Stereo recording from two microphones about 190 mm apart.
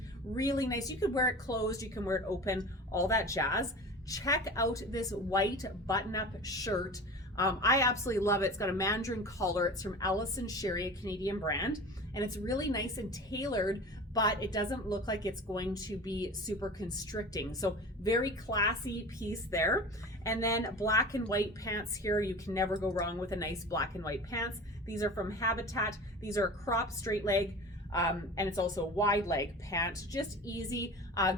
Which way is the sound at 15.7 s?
20° left (ahead or behind).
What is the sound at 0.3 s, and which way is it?
A woman's voice, 20° left (ahead or behind).